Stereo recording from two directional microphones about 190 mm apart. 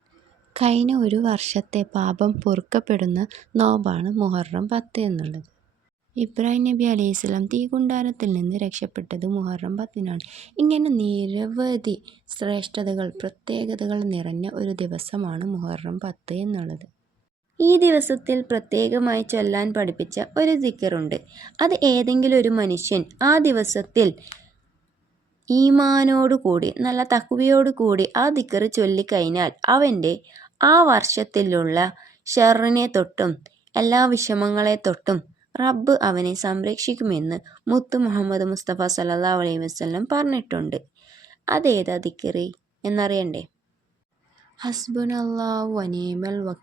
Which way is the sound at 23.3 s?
15° right (ahead or behind).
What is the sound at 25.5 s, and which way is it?
Speech, 20° right (ahead or behind).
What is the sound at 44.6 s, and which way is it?
Speech, 20° right (ahead or behind).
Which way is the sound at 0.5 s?
30° right (ahead or behind).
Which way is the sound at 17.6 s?
15° right (ahead or behind).